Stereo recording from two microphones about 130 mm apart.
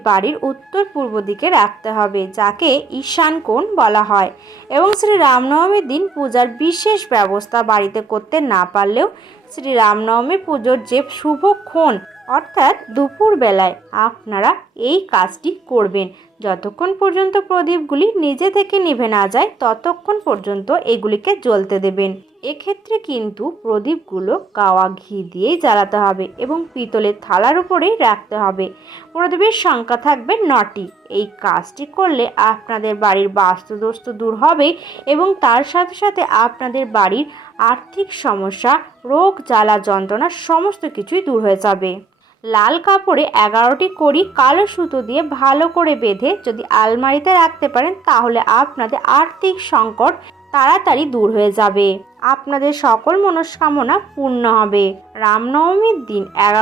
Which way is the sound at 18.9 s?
30° left (ahead or behind).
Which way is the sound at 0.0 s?
30° left (ahead or behind).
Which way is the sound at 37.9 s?
35° left (ahead or behind).